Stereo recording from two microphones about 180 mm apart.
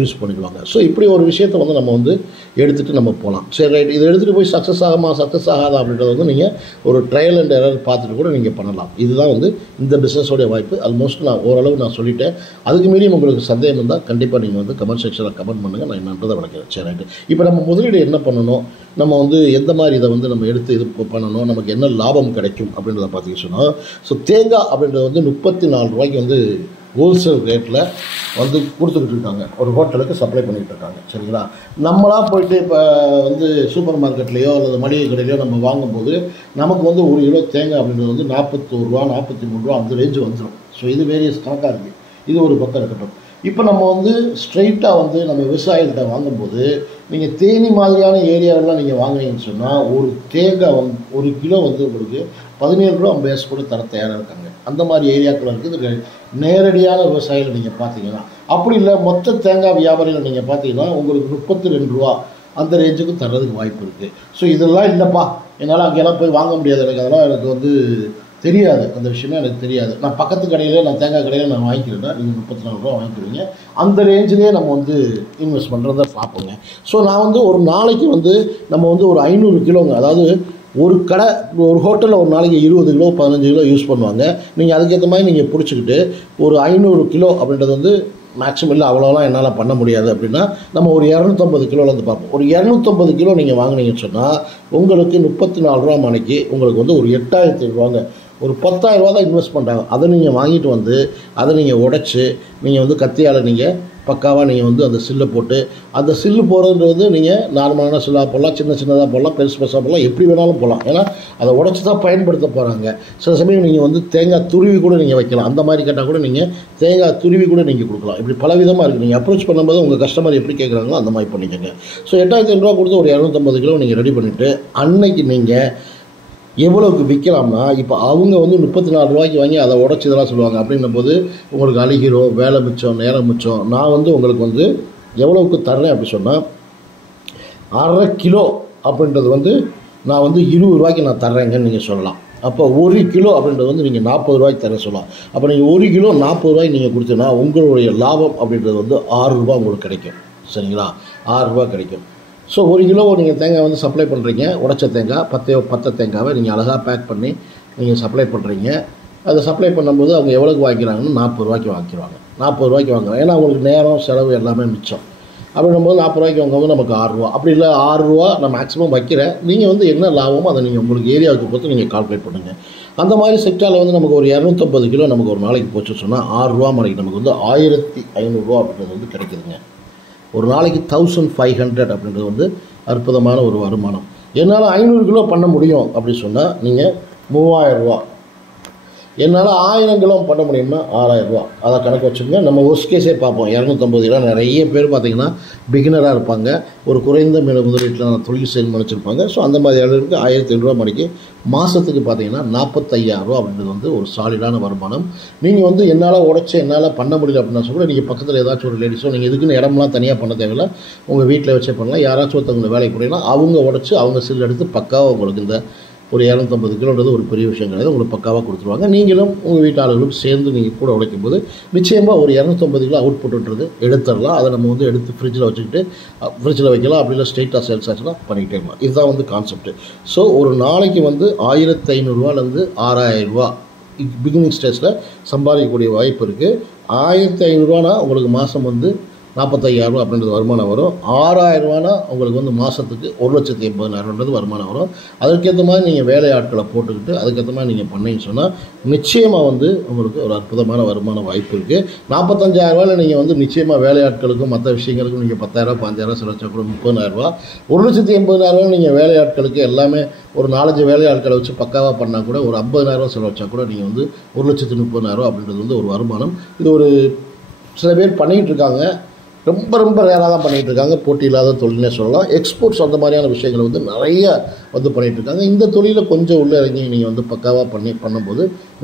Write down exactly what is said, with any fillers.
Use பண்ணிடுவாங்க. So இப்படி ஒரு விஷயத்தை வந்து நம்ம வந்து எடுத்துகிட்டு நம்ம போகலாம். சரி ரைட், இதை எடுத்துகிட்டு போய் சக்ஸஸ் ஆகுமா சக்ஸஸ் ஆகாதா அப்படின்றத வந்து நீங்கள் ஒரு ட்ரையல் அண்ட் எரர் பார்த்துட்டு கூட நீங்கள் பண்ணலாம். இதுதான் வந்து இந்த பிஸ்னஸோடைய வாய்ப்பு. ஆல்மோஸ்ட் நான் ஓரளவு நான் சொல்லிட்டேன். அதுக்கு மீறி உங்களுக்கு சந்தேகம் இருந்தால் கண்டிப்பாக நீங்கள் வந்து கமெண்ட் செக்ஷனில் கமெண்ட் பண்ணுங்கள், நான் என்னன்றதை விளக்கிறேன். சரி ரைட்டு, இப்போ நம்ம முதலீடு என்ன பண்ணணும், நம்ம வந்து எந்த மாதிரி இதை வந்து நம்ம எடுத்து இது பண்ணணும், நமக்கு என்ன லாபம் கிடைக்கும் அப்படின்றத பார்த்தீங்கன்னு சொன்னால், ஸோ தேங்காய் அப்படின்றது வந்து முப்பத்தி நாலு ரூபாய்க்கு வந்து ஹோல்சேல் ரேட்டில் வந்து கொடுத்துக்கிட்டு இருக்காங்க, ஒரு ஹோட்டலுக்கு சப்ளை பண்ணிகிட்டு இருக்காங்க. சரிங்களா, நம்மளாக போய்ட்டு இப்போ வந்து சூப்பர் மார்க்கெட்லேயோ அல்லது மளிகை கடையிலையோ நம்ம வாங்கும்போது நமக்கு வந்து ஒரு கிலோ தேங்காய் அப்படின்றது வந்து நாற்பத்தோரு ரூபா நாற்பத்தி மூணு ரூபா அந்த ரேஞ்சு வந்துடும். ஸோ இது வேரியஸ் கணக்காக இருக்குது. இது ஒரு பக்கம் இருக்கட்டும். இப்போ நம்ம வந்து ஸ்ட்ரைட்டாக வந்து நம்ம விவசாயிகிட்ட வாங்கும்போது நீங்கள் தேனி மாதிரியான ஏரியாவெல்லாம் நீங்கள் வாங்குறீங்கன்னு சொன்னால் ஒரு தேங்காய் வந்து ஒரு கிலோ வந்து உங்களுக்கு பதினேழு ரூபா ஐம்பது கூட தர தயாராக இருக்காங்க. அந்த மாதிரி ஏரியாக்கள் இருக்குது. நேரடியான விவசாயிகள் நீங்கள் பார்த்தீங்கன்னா, அப்படி இல்லை மொத்த தேங்காய் வியாபாரிகள் நீங்கள் பார்த்தீங்கன்னா உங்களுக்கு முப்பத்தி ரெண்டு ரூபா அந்த ரேஞ்சுக்கு தர்றதுக்கு வாய்ப்பு இருக்குது. ஸோ இதெல்லாம் இல்லைப்பா, என்னால் அங்கெல்லாம் போய் வாங்க முடியாது, எனக்கு அதெல்லாம் எனக்கு வந்து தெரியாது, அந்த விஷயமே எனக்கு தெரியாது, நான் பக்கத்து கடையில் நான் தேங்காய் கடையில் நான் வாங்கிக்கிறேன்னா நீங்கள் முப்பத்தி நாலு ரூபா வாங்கிக்கிறீங்க, அந்த ரேஞ்சிலே நம்ம வந்து இன்வெஸ்ட் பண்ணுறத பார்ப்போங்க. ஸோ நான் வந்து ஒரு நாளைக்கு வந்து நம்ம வந்து ஒரு ஐநூறு கிலோங்க, அதாவது ஒரு கடை ஒரு ஹோட்டலில் ஒரு நாளைக்கு இருபது கிலோ பதினஞ்சு கிலோ யூஸ் பண்ணுவாங்க. நீங்கள் அதுக்கேற்ற மாதிரி நீங்கள் பிடிச்சிக்கிட்டு ஒரு ஐநூறு கிலோ அப்படின்றது வந்து மேக்ஸிமம் இல்லை, அவ்வளோலாம் என்னால் பண்ண முடியாது அப்படின்னா நம்ம ஒரு இரநூத்தம்பது கிலோலேருந்து பார்ப்போம். ஒரு இரநூத்தம்பது கிலோ நீங்கள் வாங்கினீங்கன்னு சொன்னால் உங்களுக்கு முப்பத்தி நாலு ரூபா மணிக்கு உங்களுக்கு வந்து ஒரு எட்டாயிரத்தி ரூபாங்க, ஒரு பத்தாயிரம் ரூபா தான் இன்வெஸ்ட் பண்ணுறாங்க. அதை நீங்கள் வாங்கிட்டு வந்து அதை நீங்கள் உடைச்சி நீங்கள் வந்து கத்தியால் நீங்கள் பக்காவாக நீங்கள் வந்து அந்த சில்லை போட்டு, அந்த சில்லு போடுறதுன்றது நீங்கள் நார்மலான சில்லாக போடலாம், சின்ன சின்னதாக போடலாம், பெருசு பெருசாக போடலாம், எப்படி வேணாலும் போடலாம். ஏன்னா அதை உடச்சி தான் பயன்படுத்த போகிறாங்க. சில சமயம் நீங்கள் வந்து தேங்காய் துருவி கூட நீங்கள் வைக்கலாம். அந்த மாதிரி கேட்டால் கூட நீங்கள் தேங்காய் துருவி கூட நீங்கள் கொடுக்கலாம். இப்படி பலவிதமாக இருக்குது. நீங்கள் அப்ரோச் பண்ணும்போது உங்கள் கஸ்டமர் எப்படி கேட்குறாங்களோ அந்த மாதிரி பண்ணிக்கோங்க. ஸோ எட்டாயிரத்தி ஐநூறுரூவா கொடுத்து ஒரு இரநூத்தம்பது கிலோ நீங்கள் ரெடி பண்ணிவிட்டு அன்னைக்கு நீங்கள் எவ்வளோக்கு விற்கலாம்னா, இப்போ அவங்க வந்து முப்பத்தி நாலு ரூபாய்க்கு வாங்கி அதை உடச்சி இதெல்லாம் சொல்லுவாங்க. அப்படின்னும் போது உங்களுக்கு அழிகிறோம், வேலை மிச்சம், நேரம் மிச்சம். நான் வந்து உங்களுக்கு வந்து எவ்வளோவுக்கு தர்றேன் அப்படி சொன்னால், அரை கிலோ அப்படின்றது வந்து நான் வந்து இருபது ரூபாய்க்கு நான் தர்றேங்கன்னு நீங்கள் சொல்லலாம். அப்போ ஒரு கிலோ அப்படின்றது வந்து நீங்கள் நாற்பது ரூபாய்க்கு தர சொல்லலாம். அப்போ நீங்கள் ஒரு கிலோ நாற்பது ரூபாய்க்கு நீங்கள் கொடுத்தீங்கன்னா உங்களுடைய லாபம் அப்படின்றது வந்து ஆறு ரூபா உங்களுக்கு கிடைக்கும். சரிங்களா, ஆறு ரூபா கிடைக்கும். ஸோ ஒரு கிலோ நீங்கள் தேங்காய் வந்து சப்ளை பண்ணுறீங்க, உடைச்ச தேங்காய் பத்து பத்து தேங்காவை நீங்கள் அழகாக பேக் பண்ணி நீங்கள் சப்ளை பண்ணுறீங்க. அதை சப்ளை பண்ணும்போது அவங்க எவ்வளோக்கு வாங்கிக்கிறாங்கன்னு நாற்பது ரூபாய்க்கு வாங்கிடுவாங்க. நாற்பது ரூபாய்க்கு வாங்குறாங்க. ஏன்னா அவங்களுக்கு நேரம் செலவு எல்லாமே மிச்சம். அப்படின்னும்போது நாற்பது ரூபாய்க்கு வாங்கும்போது நமக்கு ஆறு ரூபா. அப்படி இல்லை ஆறு ரூபா நான் மேக்ஸிமம் வைக்கிறேன். நீங்கள் வந்து என்ன லாபமோ அதை நீங்கள் உங்களுக்கு ஏரியாவுக்கு பொறுத்து நீங்கள் கால்குலேட் பண்ணுங்கள். அந்த மாதிரி செக்டாரில் வந்து நமக்கு ஒரு இரநூத்தம்பது கிலோ நமக்கு ஒரு நாளைக்கு போச்சு சொன்னால் ஆறு ரூபா மணிக்கு நமக்கு வந்து ஆயிரத்தி ஐநூறுரூவா அப்படின்றது வந்து கிடைக்குதுங்க. ஒரு நாளைக்கு தௌசண்ட் ஃபைவ் ஹண்ட்ரட் அப்படின்றது வந்து அற்புதமான ஒரு வருமானம். என்னால் ஐநூறு கிலோ பண்ண முடியும் அப்படின்னு சொன்னால் நீங்கள் மூவாயிரம் ரூபா, என்னால் ஆயிரம் கிலோ பண்ண முடியும்னா ஆறாயிரம் ரூபா. அதை கணக்கு வச்சுக்கோங்க. நம்ம ஒர்ஸ்ட் கேஸே பார்ப்போம். இரநூத்தம்பது கிலோ நிறைய பேர் பார்த்திங்கன்னா பிகினராக இருப்பாங்க, ஒரு குறைந்த மேல முதலீட்டில் தொழில் செயல் நினச்சிருப்பாங்க. ஸோ அந்த மாதிரி அளவுக்கு ஆயிரத்தி ஐநூறுரூவா மணிக்கு மாதத்துக்கு பார்த்திங்கன்னா நாற்பத்தையாயிரம் ரூபா அப்படின்றது வந்து ஒரு சாலிடான வருமானம். நீங்கள் வந்து என்னால் உடச்சி என்னால் பண்ண முடியல அப்படின்னா சொல்ல நீங்கள் பக்கத்தில் ஏதாச்சும் ஒரு லேடிஸோ நீங்கள் இதுக்குன்னு இடம்லாம் தனியாக பண்ண தேவையில்லை, உங்கள் வீட்டில் வச்சே பண்ணலாம். யாராச்சும் ஒருத்தவங்களை வேலைக்கு போனீங்கன்னா அவங்க உடச்சி அவங்க சில் எடுத்து பக்காவாக உங்களுக்கு இந்த ஒரு இரநூத்தம்பது கிலோன்றது ஒரு பெரிய விஷயம் கிடையாது, உங்களுக்கு பக்காவாக கொடுத்துருவாங்க. நீங்களும் உங்கள் வீட்டாளர்களும் சேர்ந்து நீங்கள் கூட உடைக்கும் போது நிச்சயமாக ஒரு இரநூத்தம்பது கிலோ அவுட் புட்டுன்றது எடுத்துடலாம். அதை நம்ம வந்து எடுத்து ஃப்ரிட்ஜில் வச்சுக்கிட்டு ஃப்ரிட்ஜில் வைக்கலாம். அப்படி இல்லை ஸ்ட்ரெயிட்டாக சேல்ஸ் ஆச்சுன்னா பண்ணிக்கிட்டே இருக்கலாம். இதுதான் வந்து கான்செப்ட். ஸோ ஒரு நாளைக்கு வந்து ஆயிரத்தி ஐநூறுரூவாலேருந்து ஆறாயிரம் ரூபா பிகினிங் ஸ்டேஜில் சம்பாதிக்கக்கூடிய வாய்ப்பு இருக்குது. ஆயிரத்தி ஐநூறுரூவானா உங்களுக்கு மாதம் வந்து நாற்பத்தையாயிரம் ரூபா அப்படின்றது வருமானம் வரும். ஆறாயிரம் ரூபானா உங்களுக்கு வந்து மாதத்துக்கு ஒரு லட்சத்தி எண்பதாயிரம்ன்றது வருமானம் வரும். அதுக்கேற்ற மாதிரி நீங்கள் வேலை ஆட்களை போட்டுக்கிட்டு அதுக்கேற்ற மாதிரி நீங்கள் பண்ணீங்கன்னு சொன்னால் நிச்சயமாக வந்து உங்களுக்கு ஒரு அற்புதமான வருமான வாய்ப்பு இருக்குது. நாற்பத்தஞ்சாயிரம் ரூபாயில் நீங்கள் வந்து நிச்சயமாக வேலையாட்களுக்கும் மற்ற விஷயங்களுக்கும் நீங்கள் பத்தாயிரரூபா பாஞ்சாயிரம் செலவச்சா கூட முப்பதாயிரரூபா. ஒரு லட்சத்தி எண்பதாயிரம் நீங்கள் வேலையாட்களுக்கு எல்லாமே ஒரு நாலஞ்சு வேலையாட்களை வச்சு பக்காவாக பண்ணால் கூட ஒரு ஐம்பதாயிரரூவா செலவச்சா கூட நீங்கள் வந்து ஒரு லட்சத்தி முப்பதாயிரரூவா அப்படின்றது வந்து ஒரு வருமானம். இது ஒரு சில பேர் பண்ணிகிட்டு இருக்காங்க, ரொம்ப ரொம்ப ரேராக தான் பண்ணிகிட்டு இருக்காங்க. போட்டி இல்லாத தொழில்னே சொல்லலாம். எக்ஸ்போர்ட்ஸ் அந்த மாதிரியான விஷயங்கள் வந்து நிறைய வந்து பண்ணிகிட்டு இருக்காங்க. இந்த தொழிலை கொஞ்சம் உள்ளே இறங்கி நீங்கள் வந்து பக்காவாக பண்ணி பண்ணும்போது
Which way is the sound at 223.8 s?
30° right (ahead or behind).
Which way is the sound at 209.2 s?
25° right (ahead or behind).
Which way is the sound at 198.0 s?
25° right (ahead or behind).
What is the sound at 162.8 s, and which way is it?
A man's voice, 30° right (ahead or behind).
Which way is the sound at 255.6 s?
25° right (ahead or behind).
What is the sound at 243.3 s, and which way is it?
A man's voice, 30° right (ahead or behind).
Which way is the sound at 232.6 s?
30° right (ahead or behind).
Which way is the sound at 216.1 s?
25° right (ahead or behind).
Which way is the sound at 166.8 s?
30° right (ahead or behind).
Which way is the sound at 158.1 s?
30° right (ahead or behind).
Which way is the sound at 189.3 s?
25° right (ahead or behind).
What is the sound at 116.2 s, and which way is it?
A man's voice, 30° right (ahead or behind).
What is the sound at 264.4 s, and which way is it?
A man's voice, 25° right (ahead or behind).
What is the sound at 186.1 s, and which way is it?
A man's voice, 30° right (ahead or behind).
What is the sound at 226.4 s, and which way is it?
A man's voice, 30° right (ahead or behind).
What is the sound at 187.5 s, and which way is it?
A man's voice, 35° right (ahead or behind).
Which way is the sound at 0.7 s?
35° right (ahead or behind).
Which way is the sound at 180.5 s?
25° right (ahead or behind).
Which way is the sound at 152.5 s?
35° right (ahead or behind).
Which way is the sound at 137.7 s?
40° right (ahead or behind).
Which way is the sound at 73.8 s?
20° right (ahead or behind).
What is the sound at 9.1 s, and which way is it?
A man's voice, 35° right (ahead or behind).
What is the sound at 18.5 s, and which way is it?
A man's voice, 40° right (ahead or behind).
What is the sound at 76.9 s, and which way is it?
A man's voice, 35° right (ahead or behind).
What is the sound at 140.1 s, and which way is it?
A man's voice, 35° right (ahead or behind).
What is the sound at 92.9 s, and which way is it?
A man's voice, 35° right (ahead or behind).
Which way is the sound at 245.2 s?
30° right (ahead or behind).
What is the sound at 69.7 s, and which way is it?
A man's voice, 25° right (ahead or behind).